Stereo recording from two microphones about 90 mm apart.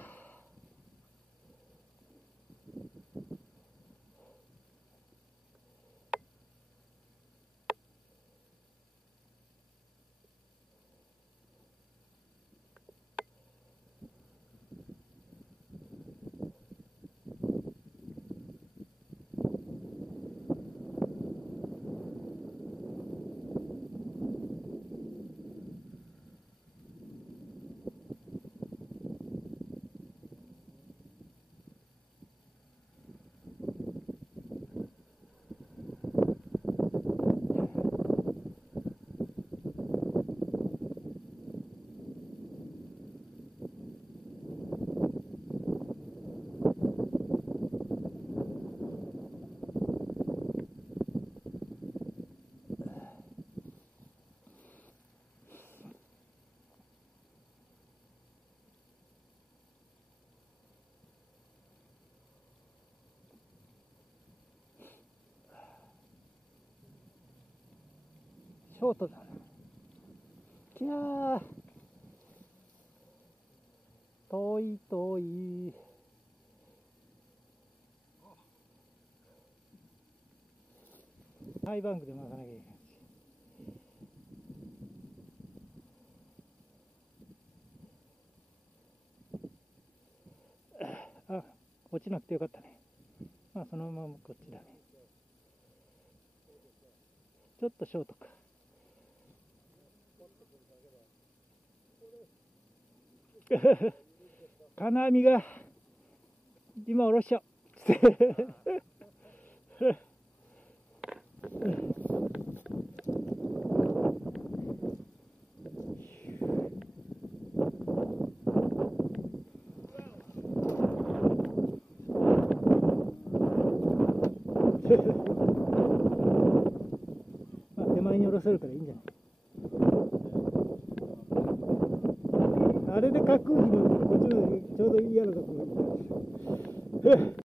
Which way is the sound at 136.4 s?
25° left (ahead or behind).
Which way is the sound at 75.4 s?
10° left (ahead or behind).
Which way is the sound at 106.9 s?
15° left (ahead or behind).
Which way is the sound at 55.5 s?
25° left (ahead or behind).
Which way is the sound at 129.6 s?
5° left (ahead or behind).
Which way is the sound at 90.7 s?
15° left (ahead or behind).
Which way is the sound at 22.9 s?
Centre (ahead or behind).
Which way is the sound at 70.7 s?
20° left (ahead or behind).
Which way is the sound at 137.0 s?
25° left (ahead or behind).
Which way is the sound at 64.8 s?
25° left (ahead or behind).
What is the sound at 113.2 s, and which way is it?
Rowboat, 5° left (ahead or behind).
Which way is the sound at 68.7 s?
20° left (ahead or behind).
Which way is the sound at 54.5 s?
20° left (ahead or behind).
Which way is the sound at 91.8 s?
15° left (ahead or behind).